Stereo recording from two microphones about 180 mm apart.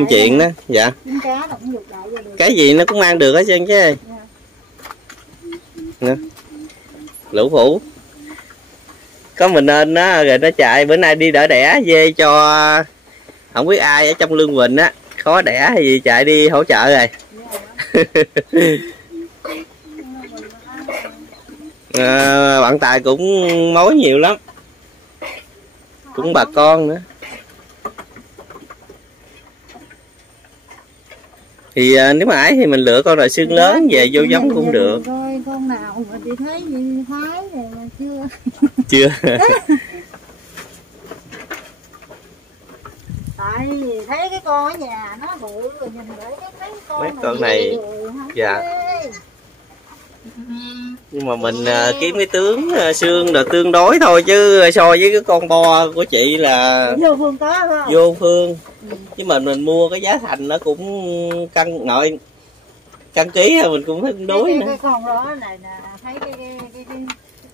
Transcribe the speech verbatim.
chuyện đó. Dạ. Cái gì nó cũng ăn được hết trơn chứ. Nè. Lũ phủ. Có mình nên á rồi nó chạy, bữa nay đi đỡ đẻ dê cho không biết ai ở trong Lương Bình á, khó đẻ hay gì chạy đi hỗ trợ rồi. À, bạn Tài cũng mối nhiều lắm, cũng bà con nữa. Thì à, nếu mà ấy thì mình lựa con đòi xương lớn về vô giống cũng được. Coi con nào mà chị thấy gì thái rồi mà chưa. Chưa. Tại vì thấy cái con ở nhà nó bự rồi nhìn lại cái thấy con mấy con này dạ. Nhưng mà mình uh, kiếm cái tướng uh, xương là tương đối thôi, chứ so với cái con bo của chị là vô phương có không? Vô phương. Ừ. Chứ mà mình mua cái giá thành nó cũng cân nội cân ký mình cũng thấy đối cái, nữa. Cái con đó này nè, thấy cái cái cái, cái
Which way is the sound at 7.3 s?
30° right (ahead or behind).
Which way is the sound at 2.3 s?
30° right (ahead or behind).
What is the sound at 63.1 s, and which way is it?
Speech, 25° right (ahead or behind).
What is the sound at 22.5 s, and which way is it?
Speech, 20° right (ahead or behind).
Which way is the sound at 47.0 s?
5° right (ahead or behind).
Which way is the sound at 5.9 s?
20° right (ahead or behind).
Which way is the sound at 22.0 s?
15° right (ahead or behind).